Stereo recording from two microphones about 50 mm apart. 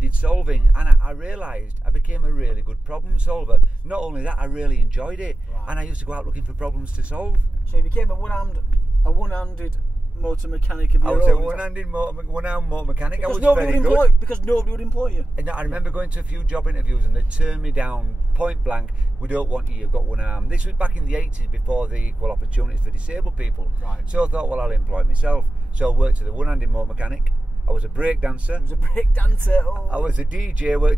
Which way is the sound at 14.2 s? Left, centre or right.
Centre.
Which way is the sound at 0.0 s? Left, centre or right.
Right.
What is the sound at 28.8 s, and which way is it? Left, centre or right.
Speech, left.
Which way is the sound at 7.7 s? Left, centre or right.
Left.